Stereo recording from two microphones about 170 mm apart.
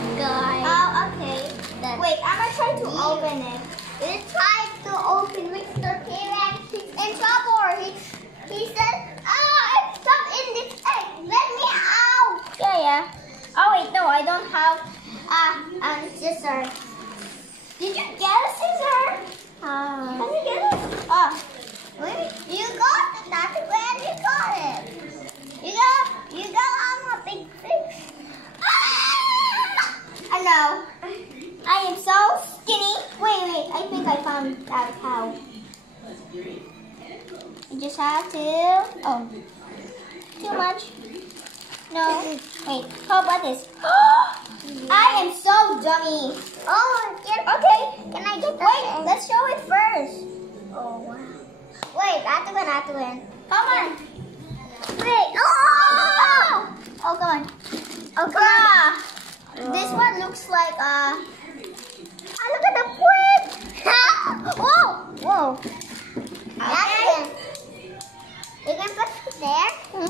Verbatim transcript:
Guys. Oh, okay. That's Wait, I'm gonna try to you. open it. Let's try to open Mister T-Rex. He's in trouble. He, he said, ah, it's stuck in this egg. Let me out. Yeah, yeah. Oh, wait, no, I don't have uh, a scissor. Did you get a scissor? Uh, Can you get it? Oh, wait. You got it. That's when you got it. You got, you got on a big fish. Ah! I know. I am so skinny. Wait, wait. I think I found out how. You just have to. Oh, too much. No. Wait. How about this? I am so dummy. Oh, get, okay. Can I get that? Wait. Egg? Let's show it first. Oh wow. Wait. I have to win. I have to win. Come on. Wait. Oh. Oh, come on. Oh, come on. Oh. This one looks like uh. Oh, look at the foot! Whoa! Whoa! Okay. You can put it there.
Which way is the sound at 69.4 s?
15° right (ahead or behind).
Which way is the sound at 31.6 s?
10° left (ahead or behind).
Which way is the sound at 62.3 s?
15° left (ahead or behind).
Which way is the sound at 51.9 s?
5° right (ahead or behind).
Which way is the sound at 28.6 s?
15° left (ahead or behind).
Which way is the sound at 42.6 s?
5° left (ahead or behind).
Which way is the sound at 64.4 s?
10° left (ahead or behind).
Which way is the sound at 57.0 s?
10° left (ahead or behind).